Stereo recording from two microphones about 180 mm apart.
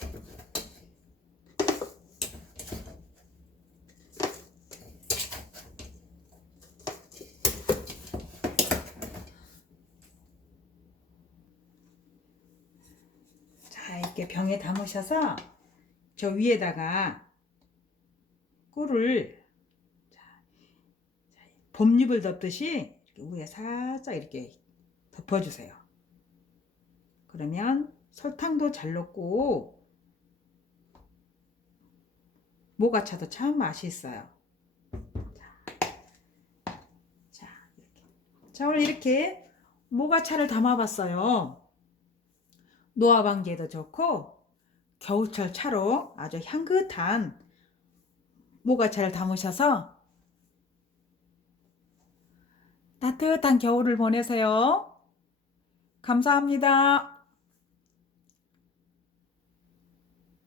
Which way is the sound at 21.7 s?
40° left (ahead or behind).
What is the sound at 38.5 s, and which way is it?
Speech, 50° left (ahead or behind).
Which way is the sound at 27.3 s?
40° left (ahead or behind).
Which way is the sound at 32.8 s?
45° left (ahead or behind).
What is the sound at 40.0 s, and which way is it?
Speech, 35° left (ahead or behind).